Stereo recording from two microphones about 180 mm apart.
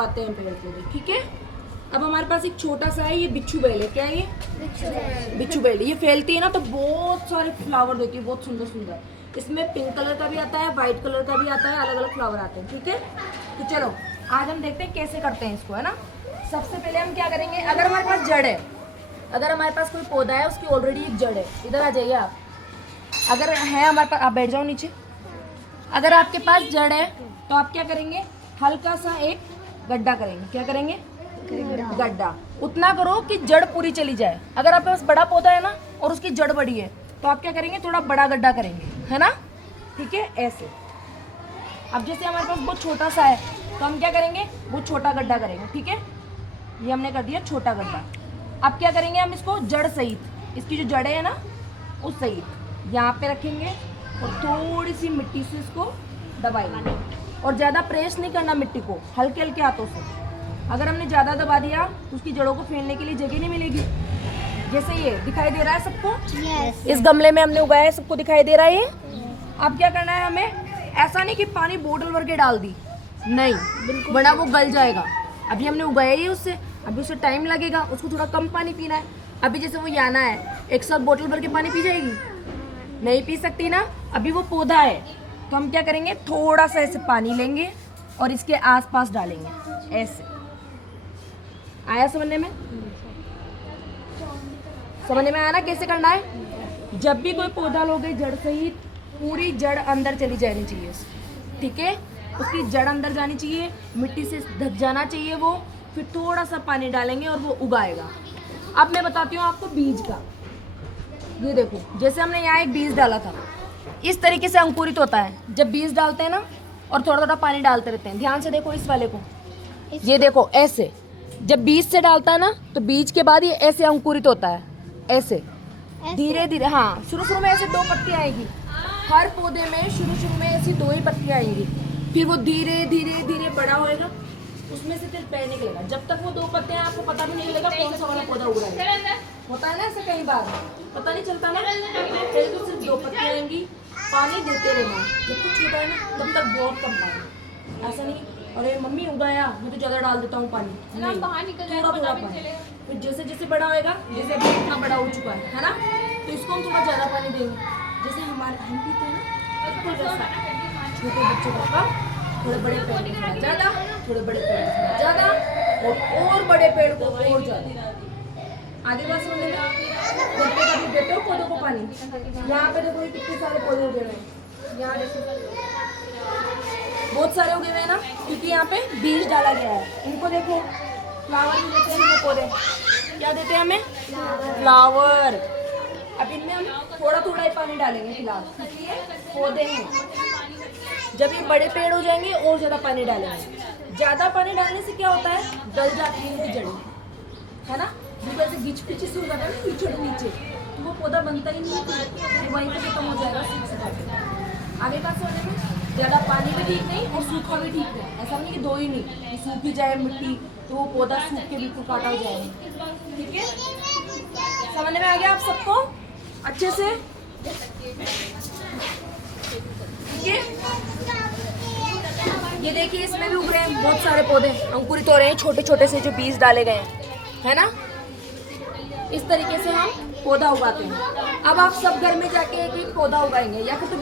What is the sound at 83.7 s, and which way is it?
A woman's voice, 5° left (ahead or behind).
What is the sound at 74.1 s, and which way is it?
A woman's voice, 15° left (ahead or behind).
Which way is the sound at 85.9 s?
10° right (ahead or behind).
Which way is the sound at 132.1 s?
35° right (ahead or behind).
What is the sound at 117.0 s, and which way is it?
A woman's voice, 5° right (ahead or behind).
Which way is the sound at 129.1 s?
25° right (ahead or behind).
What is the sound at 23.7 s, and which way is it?
A woman's voice, centre (ahead or behind).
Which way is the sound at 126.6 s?
10° right (ahead or behind).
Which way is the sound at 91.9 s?
Centre (ahead or behind).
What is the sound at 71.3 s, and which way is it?
A woman's voice, centre (ahead or behind).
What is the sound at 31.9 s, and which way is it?
A woman's voice, 15° right (ahead or behind).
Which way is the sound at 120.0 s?
15° left (ahead or behind).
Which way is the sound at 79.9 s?
Centre (ahead or behind).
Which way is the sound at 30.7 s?
10° right (ahead or behind).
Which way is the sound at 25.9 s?
10° right (ahead or behind).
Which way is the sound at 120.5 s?
25° left (ahead or behind).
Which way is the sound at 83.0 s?
5° right (ahead or behind).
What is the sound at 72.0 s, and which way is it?
A woman's voice, 10° right (ahead or behind).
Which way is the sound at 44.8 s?
10° right (ahead or behind).